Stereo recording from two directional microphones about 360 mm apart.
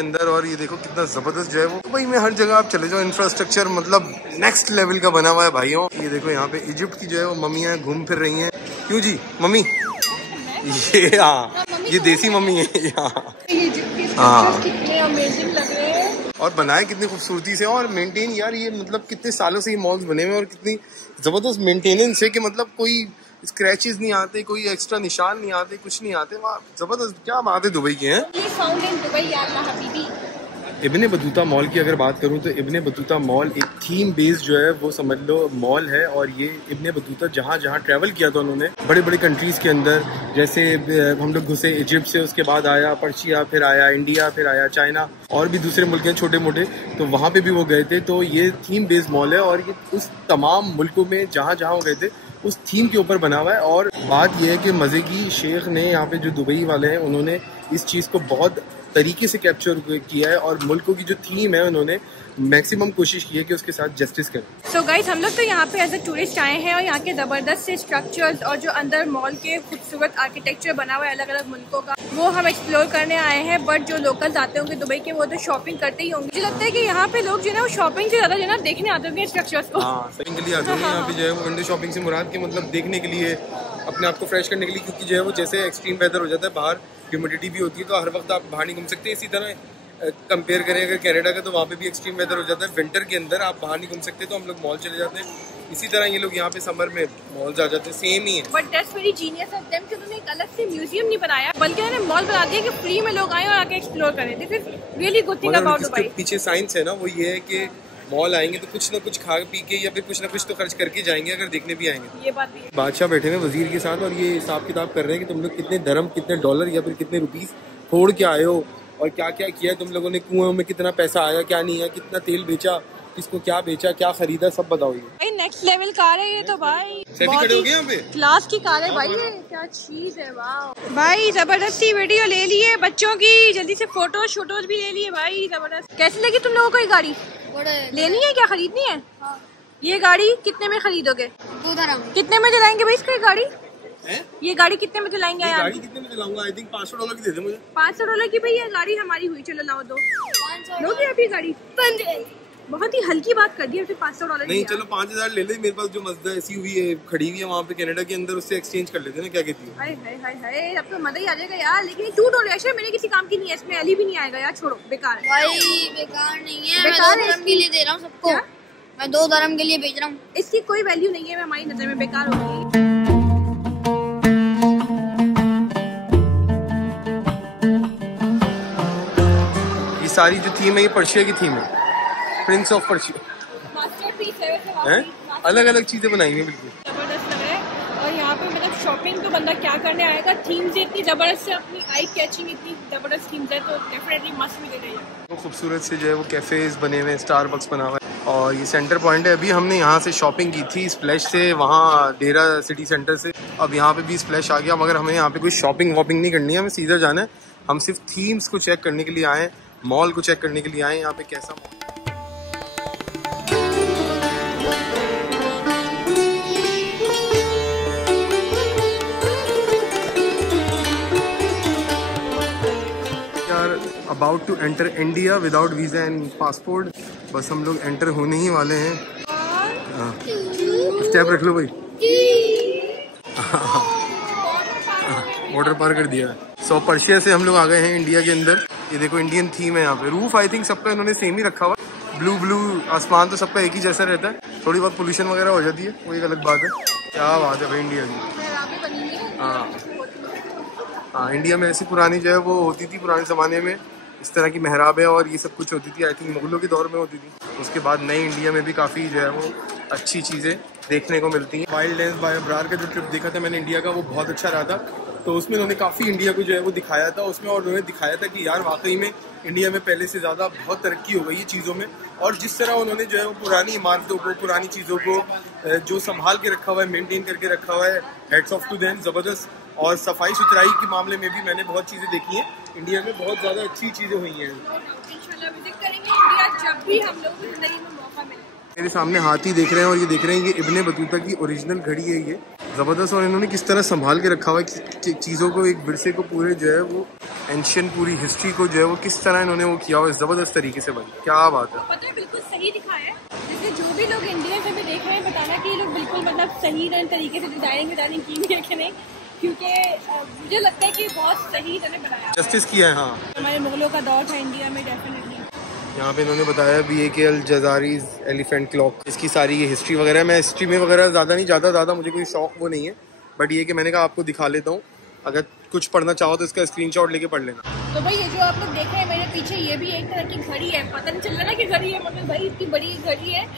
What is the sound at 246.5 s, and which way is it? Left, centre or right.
Speech, centre.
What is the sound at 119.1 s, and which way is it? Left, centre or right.
A woman's voice, centre.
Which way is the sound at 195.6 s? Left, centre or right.
Centre.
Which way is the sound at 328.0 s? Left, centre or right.
Centre.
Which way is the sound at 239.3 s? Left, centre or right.
Centre.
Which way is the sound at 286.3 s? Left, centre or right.
Centre.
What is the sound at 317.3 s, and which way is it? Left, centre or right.
A man's voice, centre.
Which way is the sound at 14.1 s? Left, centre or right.
Centre.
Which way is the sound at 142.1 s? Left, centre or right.
Centre.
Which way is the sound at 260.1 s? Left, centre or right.
Centre.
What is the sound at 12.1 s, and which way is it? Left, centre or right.
A man's voice, centre.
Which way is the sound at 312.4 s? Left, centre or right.
Centre.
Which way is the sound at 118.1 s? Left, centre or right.
Centre.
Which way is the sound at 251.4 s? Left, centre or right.
Centre.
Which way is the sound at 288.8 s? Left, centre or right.
Centre.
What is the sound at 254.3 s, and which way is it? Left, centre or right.
Speech, centre.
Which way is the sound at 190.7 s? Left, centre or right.
Centre.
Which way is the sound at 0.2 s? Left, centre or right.
Centre.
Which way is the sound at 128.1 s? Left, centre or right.
Centre.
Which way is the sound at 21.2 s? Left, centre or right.
Centre.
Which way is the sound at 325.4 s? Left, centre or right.
Centre.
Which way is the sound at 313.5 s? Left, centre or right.
Centre.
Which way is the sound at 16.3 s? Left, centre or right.
Centre.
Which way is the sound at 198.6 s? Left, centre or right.
Centre.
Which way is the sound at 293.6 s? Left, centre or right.
Centre.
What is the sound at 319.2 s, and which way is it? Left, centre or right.
A man's voice, centre.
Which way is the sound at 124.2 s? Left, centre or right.
Centre.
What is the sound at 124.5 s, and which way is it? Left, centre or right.
A woman's voice, centre.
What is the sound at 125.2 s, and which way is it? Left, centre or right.
A woman's voice, centre.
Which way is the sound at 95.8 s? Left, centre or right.
Centre.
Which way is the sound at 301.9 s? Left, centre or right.
Centre.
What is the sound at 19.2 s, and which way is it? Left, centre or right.
A man's voice, centre.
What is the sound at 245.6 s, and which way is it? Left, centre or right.
Speech, left.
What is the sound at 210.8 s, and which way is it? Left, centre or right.
Speech, centre.